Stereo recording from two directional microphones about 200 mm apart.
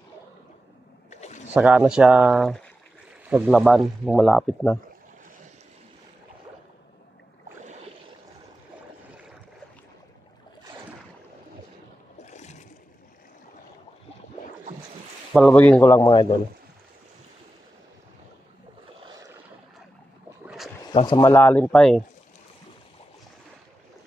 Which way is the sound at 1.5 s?
5° right (ahead or behind).